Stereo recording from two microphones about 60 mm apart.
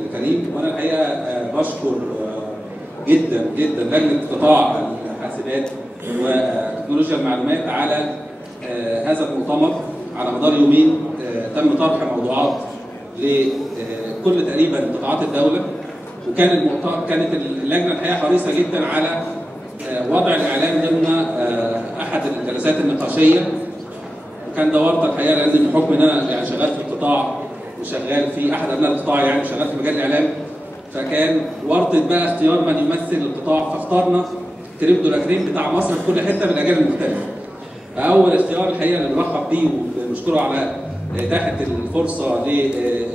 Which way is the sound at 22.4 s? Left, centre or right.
Right.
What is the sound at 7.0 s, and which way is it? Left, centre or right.
A man's voice, right.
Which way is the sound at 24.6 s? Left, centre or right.
Right.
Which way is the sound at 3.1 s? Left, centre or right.
Right.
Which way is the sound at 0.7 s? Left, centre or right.
Right.